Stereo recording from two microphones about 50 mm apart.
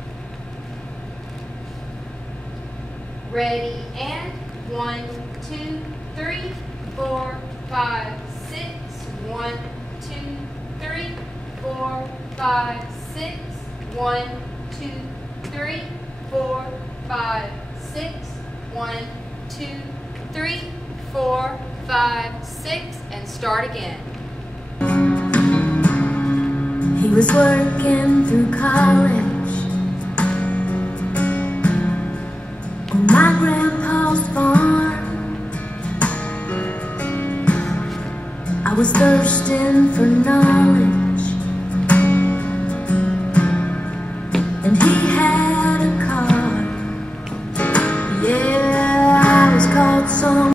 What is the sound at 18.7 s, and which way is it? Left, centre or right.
A woman's voice, centre.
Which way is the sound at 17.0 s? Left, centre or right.
Centre.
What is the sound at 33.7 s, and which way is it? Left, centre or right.
Music, left.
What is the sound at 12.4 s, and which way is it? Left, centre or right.
A woman's voice, centre.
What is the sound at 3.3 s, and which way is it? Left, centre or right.
A woman's voice, centre.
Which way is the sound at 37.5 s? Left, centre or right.
Left.